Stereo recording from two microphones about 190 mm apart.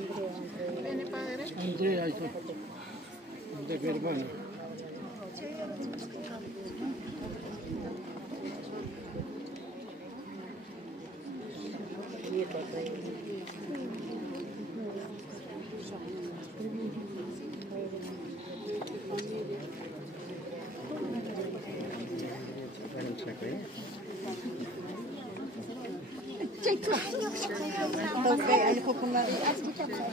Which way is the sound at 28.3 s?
45° right (ahead or behind).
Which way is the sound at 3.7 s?
50° right (ahead or behind).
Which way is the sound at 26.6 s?
45° right (ahead or behind).